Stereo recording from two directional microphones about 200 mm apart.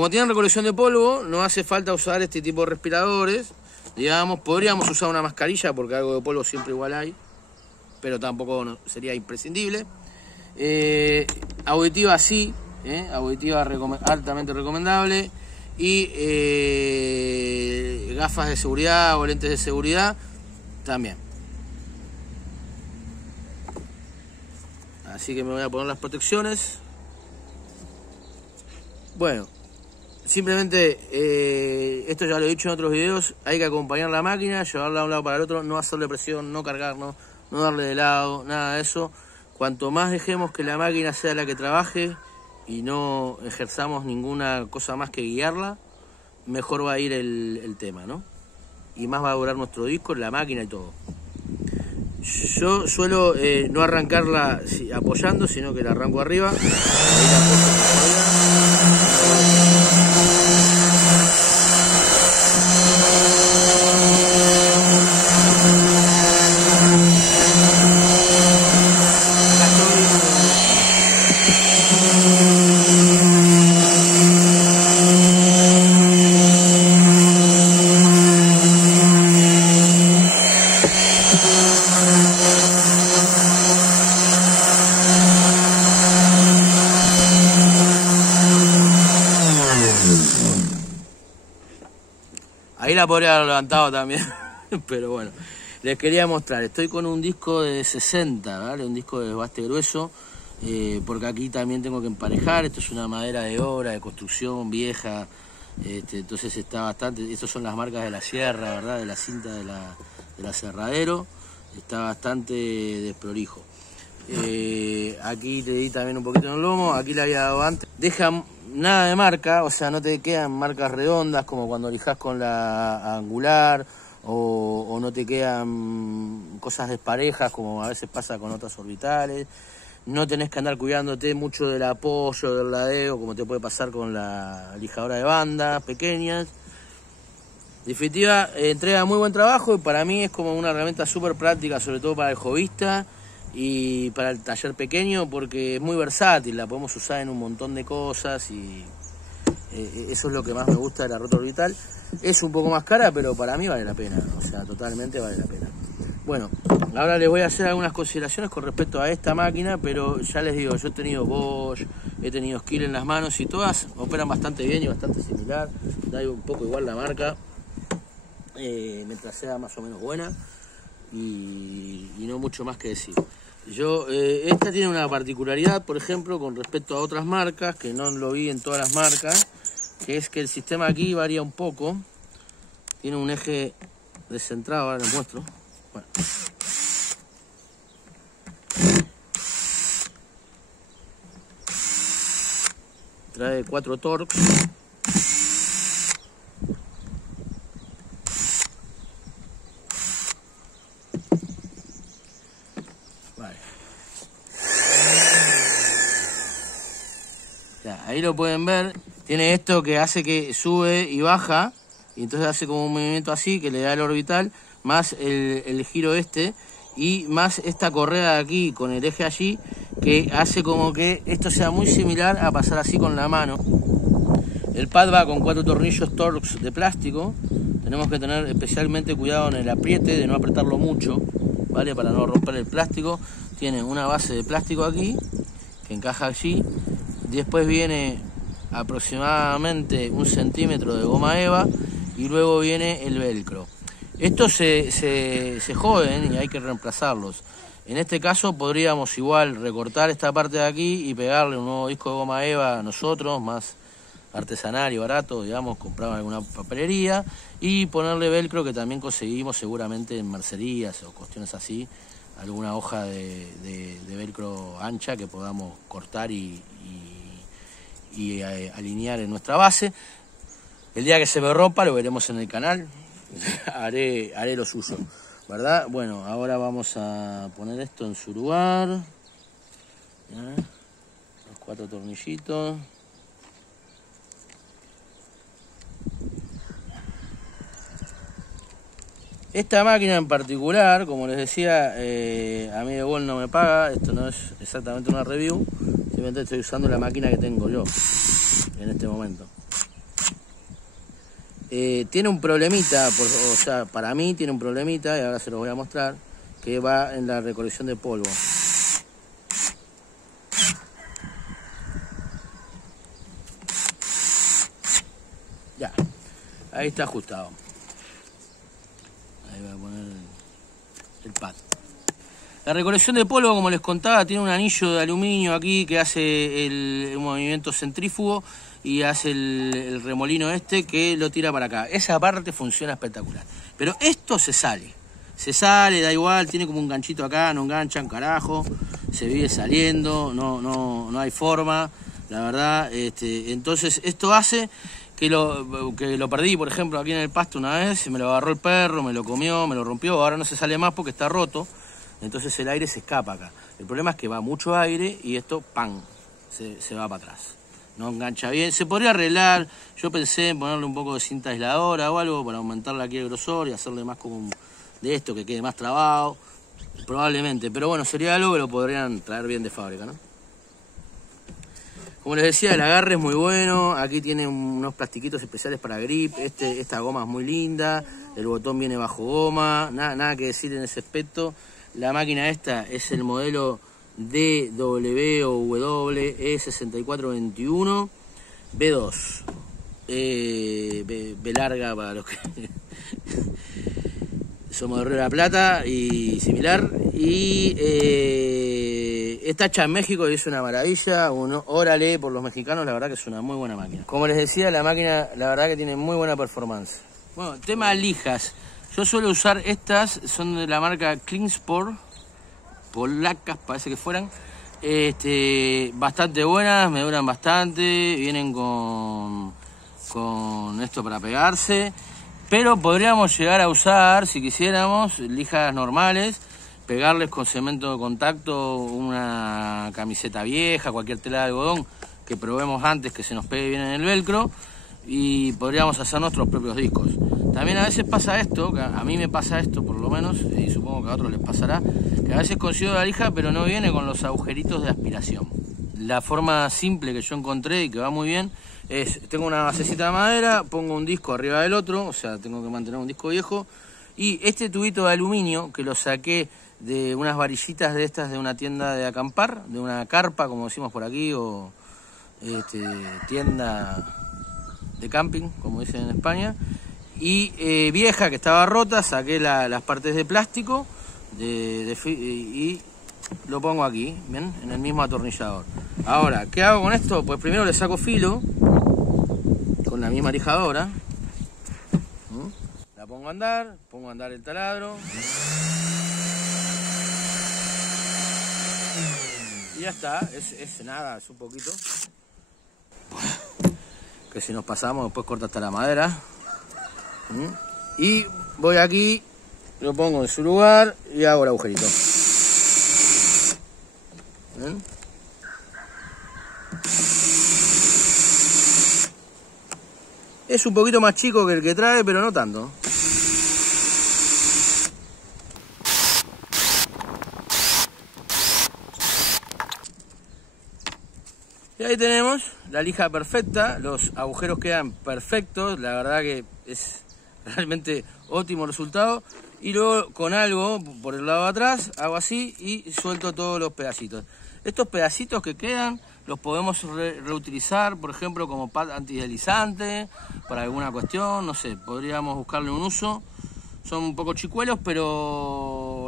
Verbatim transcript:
Como tienen recolección de polvo, no hace falta usar este tipo de respiradores. Digamos, podríamos usar una mascarilla porque algo de polvo siempre igual hay, pero tampoco no, sería imprescindible. Eh, auditiva sí, eh, auditiva recom altamente recomendable. Y eh, gafas de seguridad o lentes de seguridad también. Así que me voy a poner las protecciones. Bueno, simplemente, eh, esto ya lo he dicho en otros videos, hay que acompañar la máquina, llevarla de un lado para el otro, no hacerle presión, no cargarnos, no darle de lado, nada de eso. Cuanto más dejemos que la máquina sea la que trabaje y no ejerzamos ninguna cosa más que guiarla, mejor va a ir el, el tema, ¿no? Y más va a durar nuestro disco, la máquina y todo. Yo suelo eh, no arrancarla apoyando, sino que la arranco arriba. Ahí la Ahí la podría haber levantado también, pero bueno, les quería mostrar. Estoy con un disco de sesenta, ¿vale? Un disco de desbaste grueso, eh, porque aquí también tengo que emparejar. Esto es una madera de obra, de construcción vieja, este, entonces está bastante. Estas son las marcas de la sierra, ¿verdad? De la cinta de la, del aserradero, está bastante desprolijo. Eh, aquí te di también un poquito en el lomo, aquí le había dado antes. Deja nada de marca, o sea, no te quedan marcas redondas como cuando lijás con la angular, o, o no te quedan cosas desparejas como a veces pasa con otras orbitales. No tenés que andar cuidándote mucho del apoyo, del ladeo, como te puede pasar con la lijadora de bandas pequeñas. En definitiva, eh, entrega muy buen trabajo y para mí es como una herramienta súper práctica, sobre todo para el hobbyista y para el taller pequeño, porque es muy versátil, la podemos usar en un montón de cosas y eh, eso es lo que más me gusta de la Rotor Orbital. Es un poco más cara, pero para mí vale la pena, o sea, totalmente vale la pena. Bueno, ahora les voy a hacer algunas consideraciones con respecto a esta máquina, pero ya les digo, yo he tenido Bosch, he tenido Skil en las manos y todas operan bastante bien y bastante similar, da un poco igual la marca, eh, mientras sea más o menos buena y, y no mucho más que decir. Yo, eh, esta tiene una particularidad, por ejemplo, con respecto a otras marcas, que no lo vi en todas las marcas, que es que el sistema aquí varía un poco. Tiene un eje descentrado, ahora les muestro. Bueno. Trae cuatro torques. Ahí lo pueden ver, tiene esto que hace que sube y baja, y entonces hace como un movimiento así que le da el orbital, más el, el giro este, y más esta correa de aquí con el eje allí, que hace como que esto sea muy similar a pasar así con la mano. El pad va con cuatro tornillos Torx de plástico, tenemos que tener especialmente cuidado en el apriete, de no apretarlo mucho, ¿vale? Para no romper el plástico. Tiene una base de plástico aquí, que encaja allí. Después viene aproximadamente un centímetro de goma eva y luego viene el velcro. Estos se, se, se joden y hay que reemplazarlos. En este caso podríamos igual recortar esta parte de aquí y pegarle un nuevo disco de goma eva a nosotros, más artesanal y barato, digamos, comprar alguna papelería y ponerle velcro, que también conseguimos seguramente en mercerías o cuestiones así, alguna hoja de, de, de velcro ancha que podamos cortar y, y, y eh, alinear en nuestra base. El día que se me rompa lo veremos en el canal, haré, haré lo suyo, ¿verdad? Bueno, ahora vamos a poner esto en su lugar. ¿Eh? Los cuatro tornillitos. Esta máquina en particular, como les decía, eh, a mí de Ball no me paga. Esto no es exactamente una review, simplemente estoy usando la máquina que tengo yo en este momento. Eh, tiene un problemita, por, o sea, para mí tiene un problemita, y ahora se los voy a mostrar, que va en la recolección de polvo. Ya, ahí está ajustado. Ahí voy a poner el, el pad. La recolección de polvo, como les contaba, tiene un anillo de aluminio aquí que hace el, el movimiento centrífugo y hace el, el remolino este que lo tira para acá. Esa parte funciona espectacular. Pero esto se sale. Se sale, da igual, tiene como un ganchito acá, no engancha un carajo. Se vive saliendo, no, no, no hay forma, la verdad. Este, entonces esto hace que lo, que lo perdí, por ejemplo, aquí en el pasto una vez. Me lo agarró el perro, me lo comió, me lo rompió. Ahora no se sale más porque está roto. Entonces el aire se escapa acá. El problema es que va mucho aire y esto, ¡pam!, se, se va para atrás. No engancha bien. Se podría arreglar. Yo pensé en ponerle un poco de cinta aisladora o algo para aumentarle aquí el grosor y hacerle más como un, de esto, que quede más trabado. Probablemente. Pero bueno, sería algo que lo podrían traer bien de fábrica, ¿no? Como les decía, el agarre es muy bueno. Aquí tiene unos plastiquitos especiales para grip. Este, esta goma es muy linda. El botón viene bajo goma. Nada, nada que decir en ese aspecto. La máquina esta es el modelo D W o W E sesenta y cuatro veintiuno B dos. Eh, B, B larga para los que somos de Río de la Plata y similar. Y eh, está hecha en México y es una maravilla. Un órale por los mexicanos, la verdad que es una muy buena máquina. Como les decía, la máquina la verdad que tiene muy buena performance. Bueno, tema lijas. Yo suelo usar estas, son de la marca Klingspor, polacas parece que fueran. Este, bastante buenas, me duran bastante, vienen con, con esto para pegarse. Pero podríamos llegar a usar, si quisiéramos, lijas normales, pegarles con cemento de contacto una camiseta vieja, cualquier tela de algodón que probemos antes que se nos pegue bien en el velcro, y podríamos hacer nuestros propios discos. También a veces pasa esto, que a mí me pasa esto por lo menos, y supongo que a otros les pasará, que a veces consigo la lija pero no viene con los agujeritos de aspiración. La forma simple que yo encontré y que va muy bien es, tengo una basecita de madera, pongo un disco arriba del otro, o sea, tengo que mantener un disco viejo, y este tubito de aluminio que lo saqué de unas varillitas de estas de una tienda de acampar, de una carpa, como decimos por aquí, o este, tienda de camping, como dicen en España, y eh, vieja, que estaba rota, saqué la, las partes de plástico de, de, y lo pongo aquí, ¿bien? En el mismo atornillador. Ahora, ¿qué hago con esto? Pues primero le saco filo con la misma lijadora, ¿Mm? La pongo a andar, pongo a andar el taladro y ya está. Es, es nada, es un poquito que si nos pasamos después corta hasta la madera. ¿Mm? Y voy aquí, lo pongo en su lugar y hago el agujerito. ¿Ven? Es un poquito más chico que el que trae, pero no tanto. Y ahí tenemos la lija perfecta, los agujeros quedan perfectos, la verdad que es realmente ótimo resultado. Y luego con algo por el lado de atrás hago así y suelto todos los pedacitos. Estos pedacitos que quedan los podemos re reutilizar, por ejemplo, como pad antideslizante, para alguna cuestión, no sé, podríamos buscarle un uso. Son un poco chicuelos, pero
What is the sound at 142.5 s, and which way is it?
Speech, 10° left (ahead or behind).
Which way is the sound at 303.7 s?
10° left (ahead or behind).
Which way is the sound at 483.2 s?
10° left (ahead or behind).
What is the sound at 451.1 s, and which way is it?
Speech, 10° left (ahead or behind).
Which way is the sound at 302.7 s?
5° right (ahead or behind).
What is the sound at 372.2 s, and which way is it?
Speech, 5° left (ahead or behind).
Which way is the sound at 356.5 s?
5° left (ahead or behind).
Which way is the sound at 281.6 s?
5° left (ahead or behind).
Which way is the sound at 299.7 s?
10° right (ahead or behind).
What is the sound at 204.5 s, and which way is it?
Vehicle, 15° right (ahead or behind).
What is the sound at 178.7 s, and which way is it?
Speech, centre (ahead or behind).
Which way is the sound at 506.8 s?
Centre (ahead or behind).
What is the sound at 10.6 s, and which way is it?
Speech, 10° right (ahead or behind).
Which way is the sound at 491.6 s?
Centre (ahead or behind).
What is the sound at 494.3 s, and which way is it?
Speech, 10° left (ahead or behind).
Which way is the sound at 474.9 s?
10° left (ahead or behind).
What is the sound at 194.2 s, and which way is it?
Drill, centre (ahead or behind).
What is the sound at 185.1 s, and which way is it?
Drill, 5° right (ahead or behind).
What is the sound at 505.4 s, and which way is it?
Chicken, 10° right (ahead or behind).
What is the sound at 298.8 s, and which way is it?
Speech, 10° left (ahead or behind).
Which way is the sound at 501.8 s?
Centre (ahead or behind).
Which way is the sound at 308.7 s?
Centre (ahead or behind).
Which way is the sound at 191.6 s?
5° right (ahead or behind).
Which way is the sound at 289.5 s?
5° left (ahead or behind).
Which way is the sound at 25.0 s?
5° right (ahead or behind).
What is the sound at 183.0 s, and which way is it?
Speech, 5° left (ahead or behind).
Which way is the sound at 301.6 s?
10° left (ahead or behind).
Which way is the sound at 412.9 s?
Centre (ahead or behind).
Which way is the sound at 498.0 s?
15° left (ahead or behind).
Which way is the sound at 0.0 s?
Centre (ahead or behind).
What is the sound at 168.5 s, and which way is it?
Speech, 10° left (ahead or behind).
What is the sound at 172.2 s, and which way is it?
Speech, centre (ahead or behind).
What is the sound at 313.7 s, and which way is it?
Camera, 5° right (ahead or behind).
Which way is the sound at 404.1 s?
15° left (ahead or behind).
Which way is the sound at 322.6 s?
Centre (ahead or behind).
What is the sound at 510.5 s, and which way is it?
Speech, 10° left (ahead or behind).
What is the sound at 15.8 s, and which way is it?
Mantra, centre (ahead or behind).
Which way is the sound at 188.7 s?
5° right (ahead or behind).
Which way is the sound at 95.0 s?
Centre (ahead or behind).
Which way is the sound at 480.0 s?
10° left (ahead or behind).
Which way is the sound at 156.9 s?
10° left (ahead or behind).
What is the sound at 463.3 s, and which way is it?
Speech, 10° left (ahead or behind).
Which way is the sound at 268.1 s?
5° left (ahead or behind).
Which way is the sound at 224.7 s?
5° left (ahead or behind).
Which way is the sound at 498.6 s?
15° left (ahead or behind).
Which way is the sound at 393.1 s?
Centre (ahead or behind).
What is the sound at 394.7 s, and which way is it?
Speech, centre (ahead or behind).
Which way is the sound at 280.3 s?
10° left (ahead or behind).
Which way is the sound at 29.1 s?
10° left (ahead or behind).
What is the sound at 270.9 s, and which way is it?
Speech, 10° left (ahead or behind).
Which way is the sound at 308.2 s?
Centre (ahead or behind).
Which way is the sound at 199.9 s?
5° right (ahead or behind).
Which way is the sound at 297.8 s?
5° right (ahead or behind).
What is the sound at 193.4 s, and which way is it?
Speech, 5° left (ahead or behind).